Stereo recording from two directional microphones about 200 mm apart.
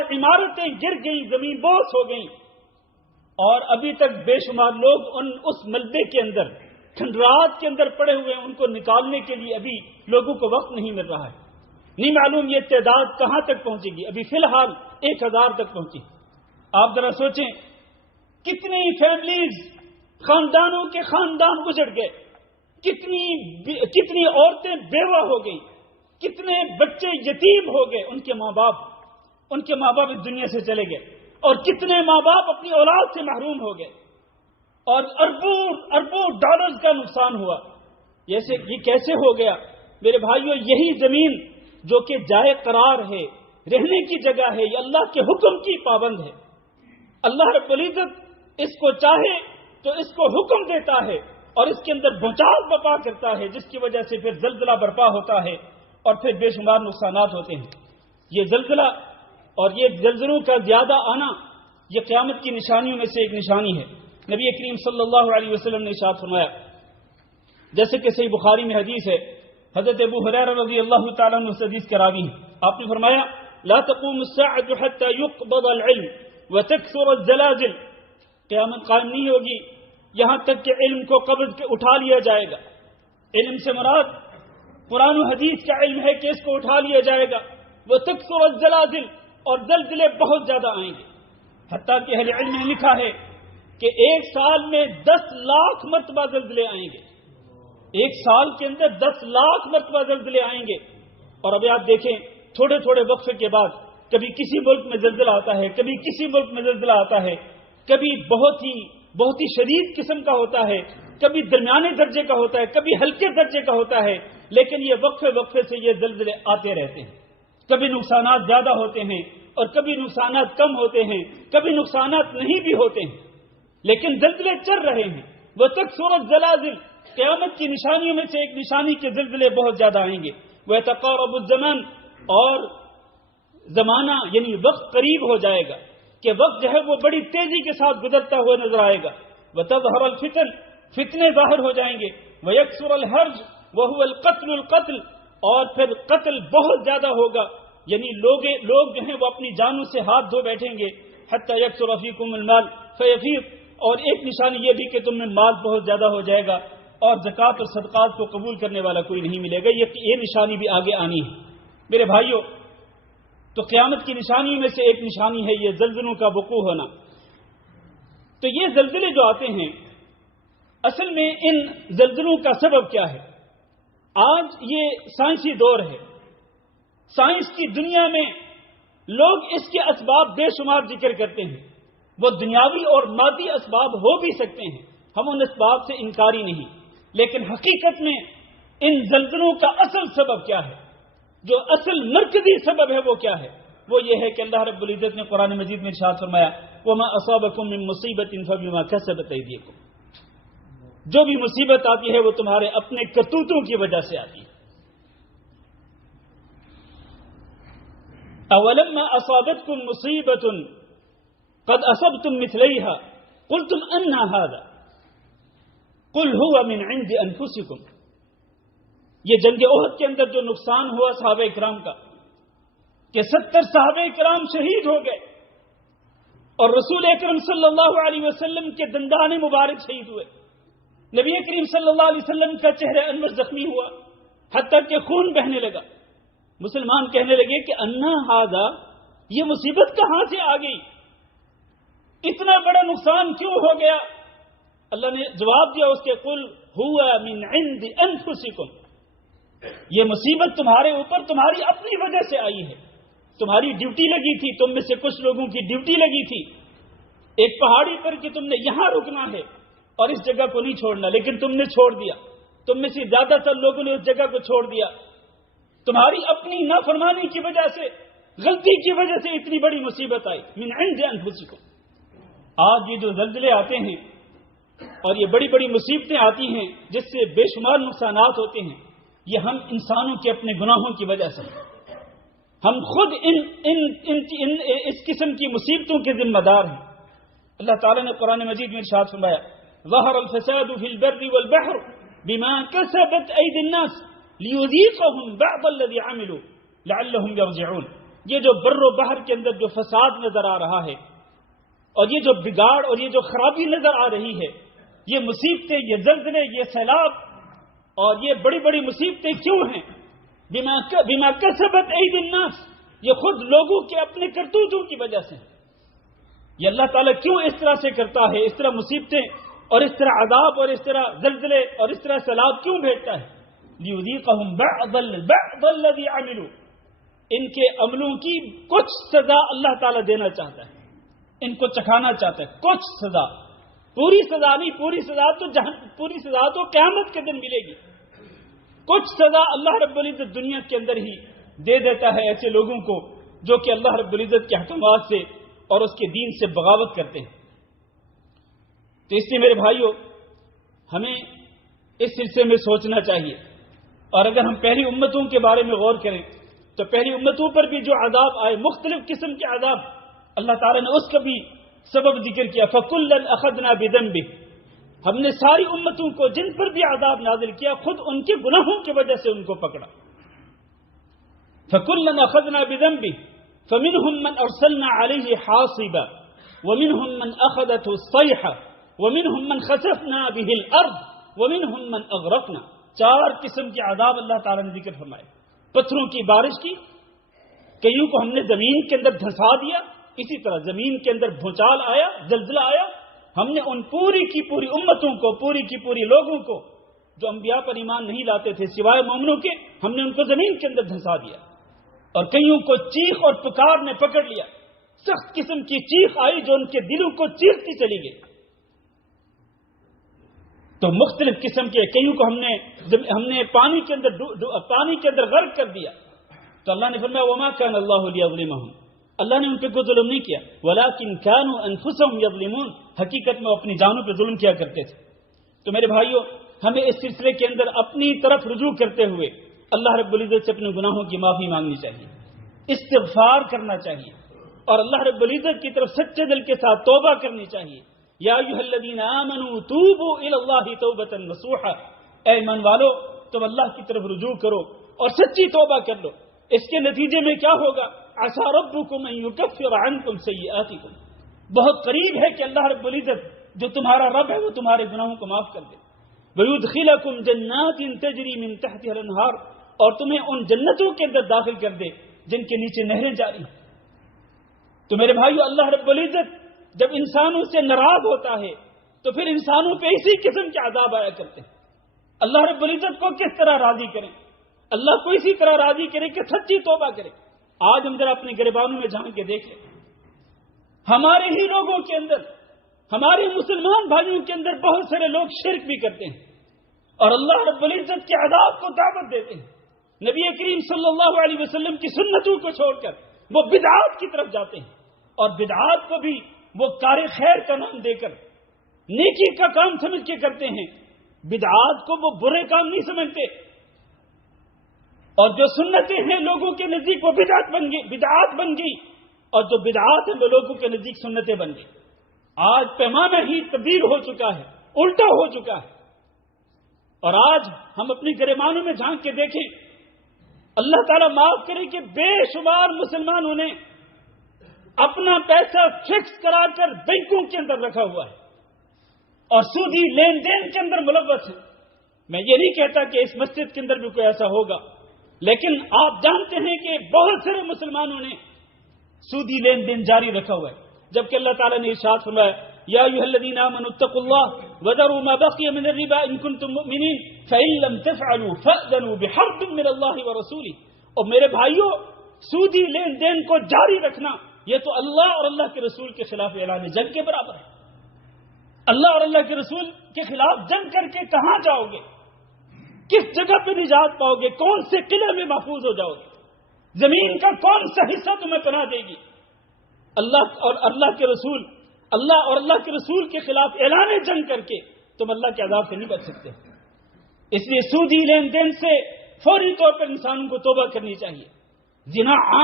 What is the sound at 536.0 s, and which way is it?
A man's voice, 30° right (ahead or behind).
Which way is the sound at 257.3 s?
35° right (ahead or behind).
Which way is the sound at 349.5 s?
35° right (ahead or behind).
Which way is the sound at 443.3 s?
35° right (ahead or behind).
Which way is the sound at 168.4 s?
35° right (ahead or behind).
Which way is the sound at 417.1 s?
30° right (ahead or behind).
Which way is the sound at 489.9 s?
35° right (ahead or behind).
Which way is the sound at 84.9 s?
35° right (ahead or behind).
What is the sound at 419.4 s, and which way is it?
A man's voice, 30° right (ahead or behind).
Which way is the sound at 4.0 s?
30° right (ahead or behind).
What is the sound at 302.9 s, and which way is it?
A man's voice, 30° right (ahead or behind).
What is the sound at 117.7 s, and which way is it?
A man's voice, 35° right (ahead or behind).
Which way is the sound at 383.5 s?
30° right (ahead or behind).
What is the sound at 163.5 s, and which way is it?
A man's voice, 30° right (ahead or behind).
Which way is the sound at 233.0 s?
30° right (ahead or behind).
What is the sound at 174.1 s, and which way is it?
A man's voice, 30° right (ahead or behind).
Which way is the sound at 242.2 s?
30° right (ahead or behind).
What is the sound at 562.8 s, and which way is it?
A man's voice, 30° right (ahead or behind).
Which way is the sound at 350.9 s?
35° right (ahead or behind).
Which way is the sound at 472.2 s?
30° right (ahead or behind).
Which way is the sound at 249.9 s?
35° right (ahead or behind).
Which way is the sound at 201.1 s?
30° right (ahead or behind).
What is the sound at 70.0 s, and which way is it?
A man's voice, 30° right (ahead or behind).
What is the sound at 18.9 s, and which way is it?
A man's voice, 35° right (ahead or behind).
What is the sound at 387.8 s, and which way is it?
A man's voice, 35° right (ahead or behind).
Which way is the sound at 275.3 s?
30° right (ahead or behind).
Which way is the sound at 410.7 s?
30° right (ahead or behind).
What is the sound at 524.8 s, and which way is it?
A man's voice, 30° right (ahead or behind).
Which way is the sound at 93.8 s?
35° right (ahead or behind).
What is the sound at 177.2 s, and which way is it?
A man's voice, 30° right (ahead or behind).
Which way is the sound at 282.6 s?
30° right (ahead or behind).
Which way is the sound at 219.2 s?
30° right (ahead or behind).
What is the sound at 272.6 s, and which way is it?
Speech, 30° right (ahead or behind).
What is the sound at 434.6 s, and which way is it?
A man's voice, 35° right (ahead or behind).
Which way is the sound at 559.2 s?
30° right (ahead or behind).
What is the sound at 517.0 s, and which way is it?
A man's voice, 35° right (ahead or behind).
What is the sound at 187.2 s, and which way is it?
A man's voice, 35° right (ahead or behind).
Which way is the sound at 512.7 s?
30° right (ahead or behind).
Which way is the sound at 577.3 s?
30° right (ahead or behind).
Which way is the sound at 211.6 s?
30° right (ahead or behind).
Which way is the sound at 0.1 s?
30° right (ahead or behind).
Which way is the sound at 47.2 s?
35° right (ahead or behind).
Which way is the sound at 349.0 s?
35° right (ahead or behind).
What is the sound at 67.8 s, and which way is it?
A man's voice, 30° right (ahead or behind).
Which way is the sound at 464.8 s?
35° right (ahead or behind).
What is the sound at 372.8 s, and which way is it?
A man's voice, 35° right (ahead or behind).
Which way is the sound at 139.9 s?
30° right (ahead or behind).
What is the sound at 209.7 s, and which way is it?
A man's voice, 30° right (ahead or behind).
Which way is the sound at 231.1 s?
30° right (ahead or behind).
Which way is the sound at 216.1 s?
30° right (ahead or behind).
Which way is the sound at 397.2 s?
30° right (ahead or behind).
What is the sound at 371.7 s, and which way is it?
A man's voice, 30° right (ahead or behind).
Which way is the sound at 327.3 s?
35° right (ahead or behind).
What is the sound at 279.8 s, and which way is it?
A man's voice, 30° right (ahead or behind).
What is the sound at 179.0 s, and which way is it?
A man's voice, 35° right (ahead or behind).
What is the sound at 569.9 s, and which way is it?
A man's voice, 35° right (ahead or behind).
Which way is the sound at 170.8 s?
30° right (ahead or behind).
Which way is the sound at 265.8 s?
35° right (ahead or behind).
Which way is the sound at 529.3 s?
30° right (ahead or behind).